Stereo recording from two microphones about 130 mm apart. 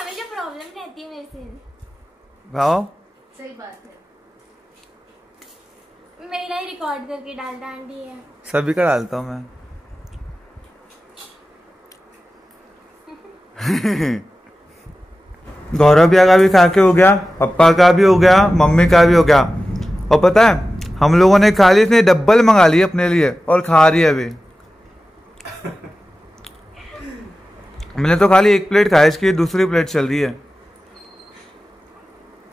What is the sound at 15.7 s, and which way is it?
A woman's voice, 5° left (ahead or behind).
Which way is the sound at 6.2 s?
5° right (ahead or behind).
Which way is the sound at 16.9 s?
15° left (ahead or behind).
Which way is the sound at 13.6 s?
Centre (ahead or behind).